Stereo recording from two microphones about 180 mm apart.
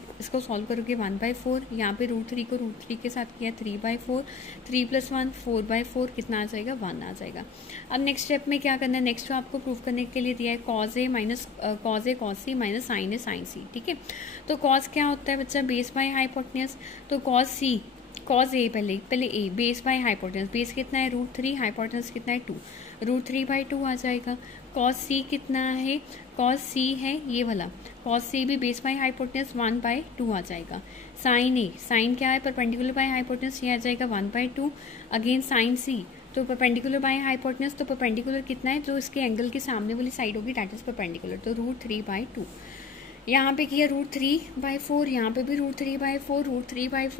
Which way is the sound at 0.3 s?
40° left (ahead or behind).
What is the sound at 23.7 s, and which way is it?
A woman's voice, 40° left (ahead or behind).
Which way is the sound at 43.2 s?
55° left (ahead or behind).